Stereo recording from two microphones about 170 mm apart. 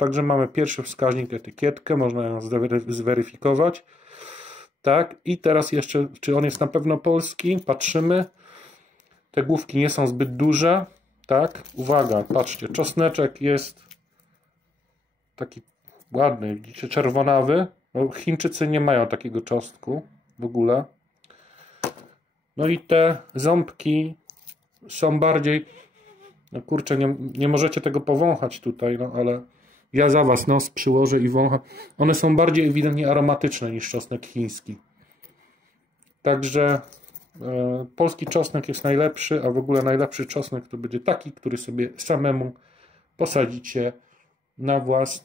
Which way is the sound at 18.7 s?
35° right (ahead or behind).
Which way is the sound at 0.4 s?
45° right (ahead or behind).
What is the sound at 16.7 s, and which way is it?
Speech, 35° right (ahead or behind).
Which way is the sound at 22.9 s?
35° right (ahead or behind).